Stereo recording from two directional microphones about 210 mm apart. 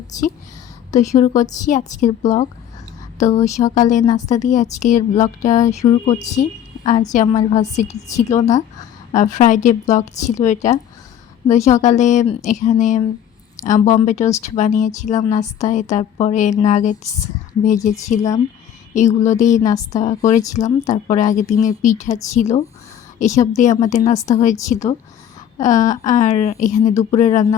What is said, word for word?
করছি। তো শুরু করছি আজকের ব্লগ। তো সকালে নাস্তা দিয়ে আজকের ব্লগটা শুরু করছি। আজ আমার ভার্সিটি ছিল না, ফ্রাইডে ব্লগ ছিল এটা। তো সকালে এখানে বম্বে টোস্ট বানিয়েছিলাম নাস্তায়, তারপরে নাগেটস ভেজেছিলাম, এগুলো দিয়েই নাস্তা করেছিলাম। তারপরে আগের দিনের পিঠা ছিল, এসব দিয়ে আমাদের নাস্তা হয়েছিল। আর এখানে দুপুরে রান্না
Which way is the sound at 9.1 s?
35° left (ahead or behind).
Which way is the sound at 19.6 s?
15° left (ahead or behind).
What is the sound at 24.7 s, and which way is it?
A woman's voice, 35° left (ahead or behind).